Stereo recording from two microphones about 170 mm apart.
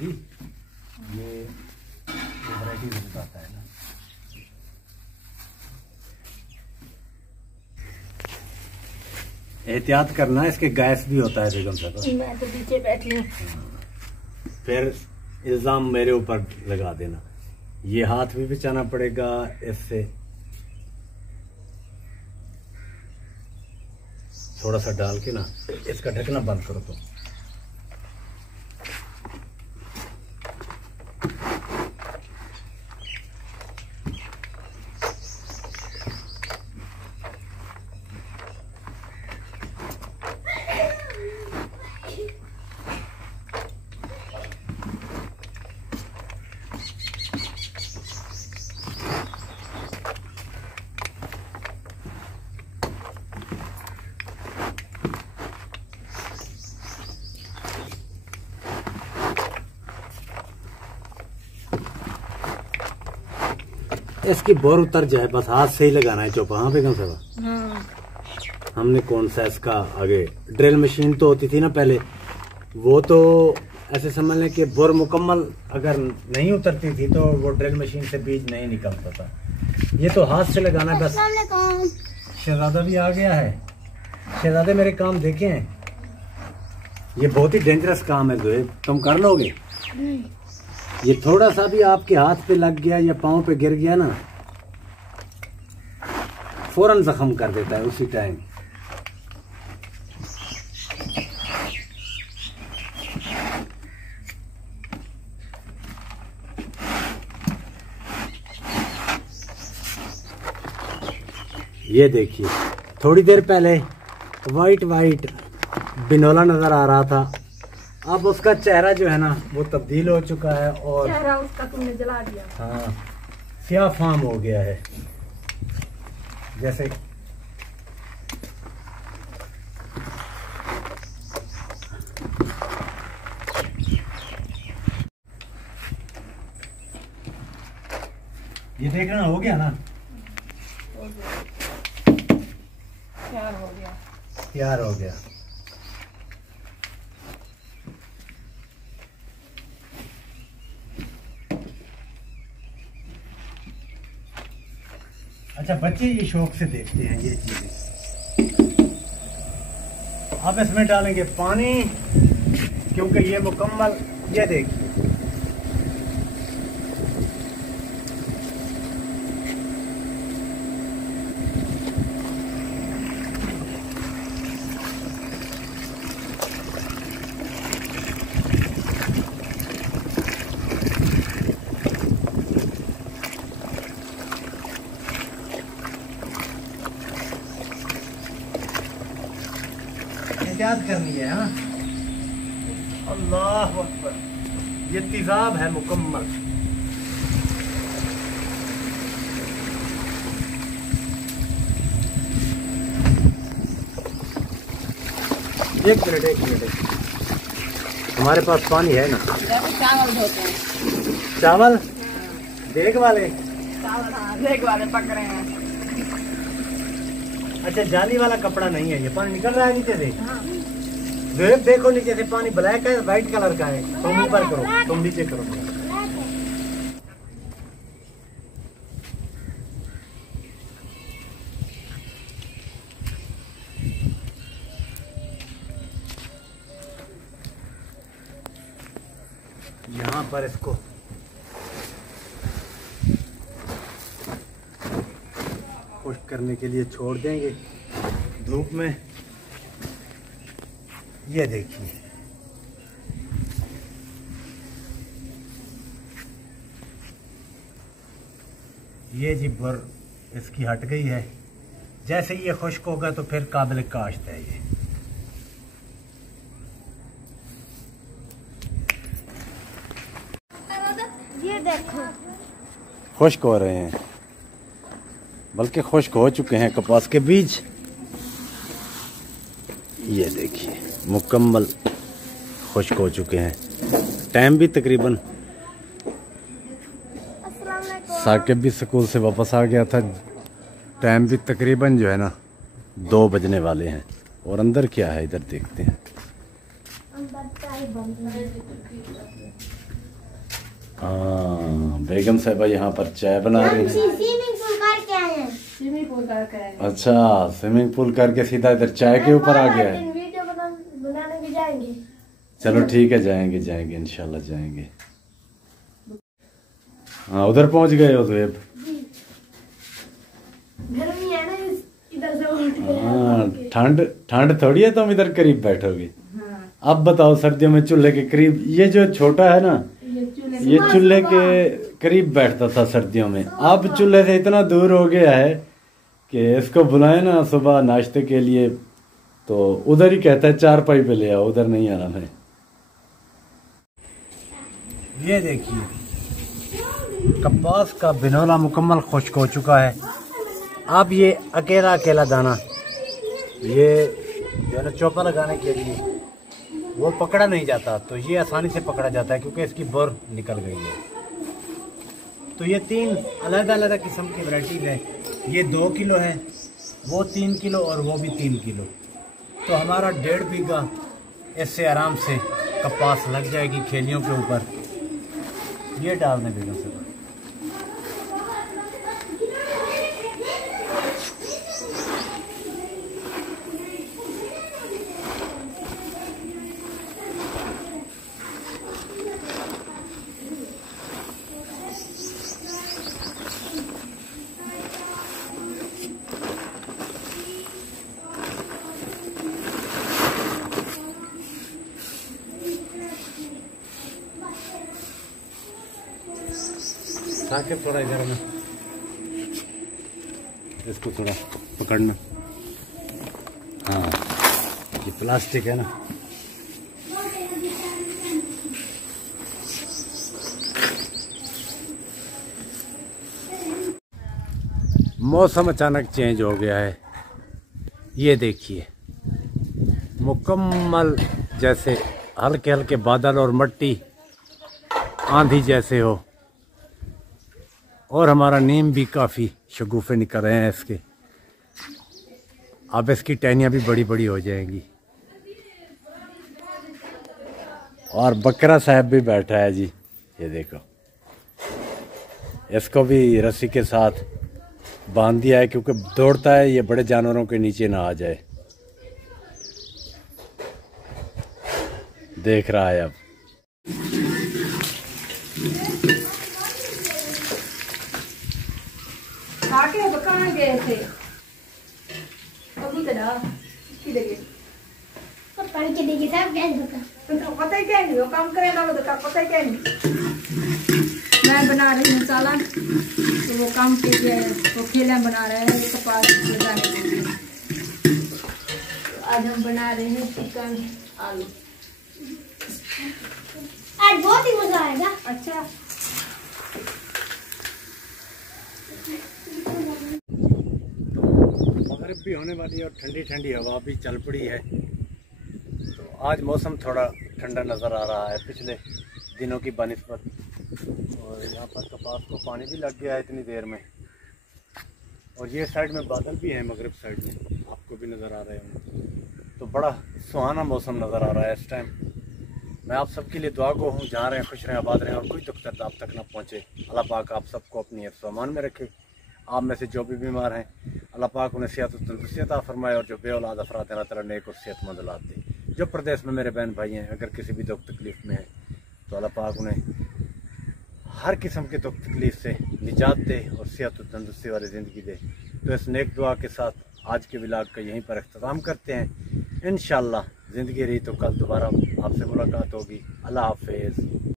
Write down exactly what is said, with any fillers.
ये वैरायटी बताता है ना। एहतियात करना, इसके गैस भी होता है बेगम साहब। मैं तो पीछे बैठी हूँ। फिर इल्जाम मेरे ऊपर लगा देना। ये हाथ भी बचाना पड़ेगा इससे। थोड़ा सा डाल के ना इसका ढकना बंद करो तो। इसकी बोर उतर जाए, बस हाथ से ही लगाना है चौपा। हाँ बेगम साहब, हमने कौन सा इसका आगे ड्रिल मशीन तो होती थी ना पहले, वो तो ऐसे समझ लें कि बोर मुकम्मल अगर नहीं उतरती थी तो वो ड्रिल मशीन से बीज नहीं निकलता था। ये तो हाथ से लगाना बस। शहजादा भी आ गया है। शहजादे मेरे काम देखे हैं, ये बहुत ही डेंजरस काम है जोएब, तुम कर लोगे? ये थोड़ा सा भी आपके हाथ पे लग गया या पाँव पे गिर गया ना, फौरन जख्म कर देता है उसी टाइम। ये देखिए, थोड़ी देर पहले वाइट वाइट बिनोला नजर आ रहा था, अब उसका चेहरा जो है ना वो तब्दील हो चुका है और चेहरा उसका तुमने जला दिया। हाँ, स्याह फाम हो गया है। जैसे ये देखना हो गया ना, हो गया, तैयार हो गया, तैयार हो गया। अच्छा, बच्चे ये शौक से देखते हैं ये चीजें। अब इसमें डालेंगे पानी, क्योंकि ये मुकम्मल, ये देखिए याद करनी है। हाँ, अल्लाह अकबर, ये तेजाब है मुकम्मल। एक मिनट एक मिनट हमारे पास पानी है ना? चावल धोते हैं। चावल? देग वाले चावल? हाँ, देग वाले पक रहे हैं। अच्छा, जाली वाला कपड़ा नहीं है ये? पानी निकल रहा है नीचे से? हाँ। देखो नीचे से पानी ब्लैक है, व्हाइट कलर का है। तुम ऊपर करो, तुम नीचे करो। यहाँ पर इसको खुश्क करने के लिए छोड़ देंगे धूप में। ये देखिए, ये जी बुर इसकी हट गई है। जैसे ये खुश्क होगा तो फिर काबिल काश्त है ये। ये देखो, खुश्क हो रहे हैं, बल्कि खुश्क हो चुके हैं कपास के बीज। ये देखिए, मुकम्मल खुश्क हो चुके हैं। टाइम भी तकरीबन, साकिब भी स्कूल से वापस आ गया था। टाइम भी तकरीबन जो है ना दो बजने वाले हैं। और अंदर क्या है इधर देखते हैं। हाँ, बेगम साहिबा यहाँ पर चाय बना रही है। स्विमिंग पूल करके आए हैं। स्विमिंग पूल करके आए हैं। अच्छा, स्विमिंग पूल करके सीधा इधर चाय के ऊपर आ गया है। वीडियो बना, बनाने भी जाएंगे। चलो ठीक है, जाएंगे जाएंगे इंशाल्लाह जाएंगे। हाँ, उधर पहुँच गए हो तो अब। गर्मी है ना, इधर से उठ गए। हाँ, ठंड ठंड थोड़ी है, तुम इधर करीब बैठोगे। अब बताओ, सर्दियों में चूल्हे के करीब, ये जो छोटा है ना, ये चूल्हे के करीब बैठता था सर्दियों में। अब चूल्हे से इतना दूर हो गया है कि इसको बुलाए ना सुबह नाश्ते के लिए तो उधर ही कहता है चार पाई पे ले आओ, उधर नहीं आना है। ये देखिए, कपास का बिनौला मुकम्मल खुश्क हो चुका है। अब ये अकेला अकेला दाना, ये जो है ना चौपा लगाने के लिए, वो पकड़ा नहीं जाता, तो ये आसानी से पकड़ा जाता है क्योंकि इसकी बोर निकल गई है। तो ये तीन अलग अलग किस्म की वैरायटी है। ये दो किलो है, वो तीन किलो और वो भी तीन किलो। तो हमारा डेढ़ बीघा इससे आराम से कपास लग जाएगी खेलियों के ऊपर। ये डालने बीघा से ताकि थोड़ा इधर में इसको थोड़ा पकड़ना। हाँ, ये प्लास्टिक है ना, मौसम अचानक चेंज हो गया है। ये देखिए, मुकम्मल जैसे हल्के हल्के बादल और मिट्टी आंधी जैसे हो। और हमारा नीम भी काफ़ी शगुफे निकल रहे हैं इसके। अब इसकी टहनियाँ भी बड़ी बड़ी हो जाएंगी। और बकरा साहब भी बैठा है जी, ये देखो, इसको भी रस्सी के साथ बांध दिया है क्योंकि दौड़ता है, ये बड़े जानवरों के नीचे ना आ जाए। देख रहा है अब। कहाँ गए थे? अभी कदा किधर पता नहीं किधर गए सब गए तो तो पता ही क्या नहीं, वो काम करे ना, वो तो पता ही क्या नहीं। मैं बना रही हूँ सालन, तो वो काम के लिए वो खेला बना रहे हैं कपास लगाने के लिए। आज हम बना रहे हैं चिकन आलू। आज बहुत ही मजा आएगा। अच्छा, मगरिब भी होने वाली है और ठंडी ठंडी हवा भी चल पड़ी है। तो आज मौसम थोड़ा ठंडा नज़र आ रहा है पिछले दिनों की बनिस्बत। और यहाँ पर कपास को पानी भी लग गया है इतनी देर में। और ये साइड में बादल भी हैं, मगरिब साइड में आपको भी नज़र आ रहे हैं। तो बड़ा सुहाना मौसम नज़र आ रहा है इस टाइम। मैं आप सबके लिए दुआ गो हूँ, जहाँ रहें खुश रहें, आबाद रहें और कोई दुख दर्द आप तक ना पहुँचे। अल्लाह पाक आप सबको अपनी हिफ्ज़ अमान में रखे। आप में से जो भी बीमार हैं, अल्लाह पाक उन्हें सेहत और तंदुरुस्ती अता फरमाए। और जो बे औलाद अफराद हैं, अल्लाह ताला नेक और सेहतमंद औलाद दे। जो प्रदेश में मेरे बहन भाई हैं, अगर किसी भी दुख तकलीफ़ में है तो अल्लाह पाक उन्हें हर किस्म के दुख तकलीफ़ से निजात दे और सेहत और तंदुरुस्ती वाली ज़िंदगी दे। तो इस नेक दुआ के साथ आज के व्लॉग का यहीं पर अख्ताम करते हैं। इंशाअल्लाह ज़िंदगी रही तो कल दोबारा आपसे मुलाकात होगी। अल्लाह हाफ़िज़।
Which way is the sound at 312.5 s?
Centre (ahead or behind).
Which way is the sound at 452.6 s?
Centre (ahead or behind).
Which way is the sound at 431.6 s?
Centre (ahead or behind).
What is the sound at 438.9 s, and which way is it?
Speech, 5° left (ahead or behind).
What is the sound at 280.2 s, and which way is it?
Speech, centre (ahead or behind).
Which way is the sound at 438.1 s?
5° right (ahead or behind).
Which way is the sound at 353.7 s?
Centre (ahead or behind).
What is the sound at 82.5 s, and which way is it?
Speech, 35° right (ahead or behind).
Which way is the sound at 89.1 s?
30° right (ahead or behind).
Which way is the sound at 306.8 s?
Centre (ahead or behind).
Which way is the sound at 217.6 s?
10° left (ahead or behind).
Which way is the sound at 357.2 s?
5° left (ahead or behind).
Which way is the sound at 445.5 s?
45° right (ahead or behind).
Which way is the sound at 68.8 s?
25° right (ahead or behind).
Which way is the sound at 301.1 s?
Centre (ahead or behind).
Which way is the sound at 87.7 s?
20° right (ahead or behind).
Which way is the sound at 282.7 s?
Centre (ahead or behind).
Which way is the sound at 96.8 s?
15° right (ahead or behind).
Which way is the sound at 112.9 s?
35° right (ahead or behind).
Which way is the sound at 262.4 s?
Centre (ahead or behind).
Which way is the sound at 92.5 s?
25° right (ahead or behind).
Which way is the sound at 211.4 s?
10° left (ahead or behind).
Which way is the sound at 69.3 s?
25° right (ahead or behind).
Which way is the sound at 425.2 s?
Centre (ahead or behind).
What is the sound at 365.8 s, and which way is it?
A man's voice, 70° left (ahead or behind).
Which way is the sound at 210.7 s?
5° right (ahead or behind).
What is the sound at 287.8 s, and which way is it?
Speech, centre (ahead or behind).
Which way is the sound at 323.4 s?
Centre (ahead or behind).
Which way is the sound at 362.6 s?
Centre (ahead or behind).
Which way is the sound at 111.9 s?
20° right (ahead or behind).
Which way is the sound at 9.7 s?
10° right (ahead or behind).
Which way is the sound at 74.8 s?
15° right (ahead or behind).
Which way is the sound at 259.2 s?
Centre (ahead or behind).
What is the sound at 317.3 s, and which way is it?
Speech, 5° left (ahead or behind).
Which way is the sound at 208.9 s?
15° left (ahead or behind).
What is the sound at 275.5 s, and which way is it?
A man's voice, centre (ahead or behind).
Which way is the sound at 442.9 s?
5° left (ahead or behind).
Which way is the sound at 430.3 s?
Centre (ahead or behind).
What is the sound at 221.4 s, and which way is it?
Speech, centre (ahead or behind).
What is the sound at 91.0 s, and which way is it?
Speech, 25° right (ahead or behind).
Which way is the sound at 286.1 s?
45° right (ahead or behind).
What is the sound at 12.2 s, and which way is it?
Speech, 40° left (ahead or behind).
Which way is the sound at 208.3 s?
5° left (ahead or behind).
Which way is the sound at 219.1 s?
10° right (ahead or behind).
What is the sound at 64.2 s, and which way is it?
Speech, 30° right (ahead or behind).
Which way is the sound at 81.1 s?
30° left (ahead or behind).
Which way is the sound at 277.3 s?
10° left (ahead or behind).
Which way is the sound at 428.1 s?
Centre (ahead or behind).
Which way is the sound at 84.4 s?
Centre (ahead or behind).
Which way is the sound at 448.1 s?
Centre (ahead or behind).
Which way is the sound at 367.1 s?
Centre (ahead or behind).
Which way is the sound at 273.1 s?
Centre (ahead or behind).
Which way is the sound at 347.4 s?
5° left (ahead or behind).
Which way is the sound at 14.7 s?
5° right (ahead or behind).